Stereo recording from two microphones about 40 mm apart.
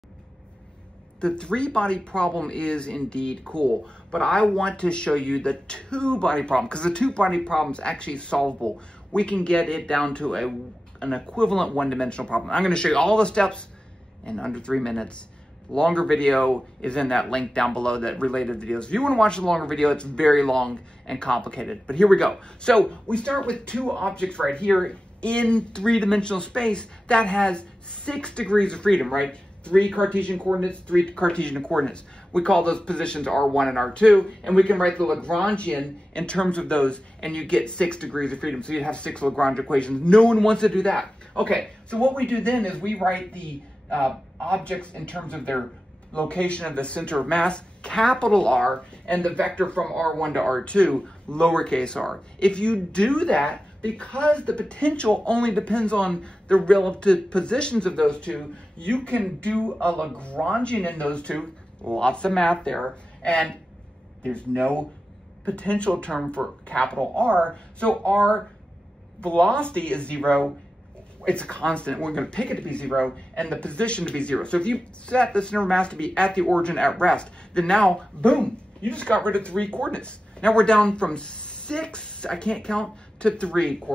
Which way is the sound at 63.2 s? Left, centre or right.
Left.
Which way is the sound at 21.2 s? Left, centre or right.
Left.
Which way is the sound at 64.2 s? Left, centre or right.
Left.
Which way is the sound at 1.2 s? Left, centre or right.
Left.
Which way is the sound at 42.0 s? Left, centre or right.
Left.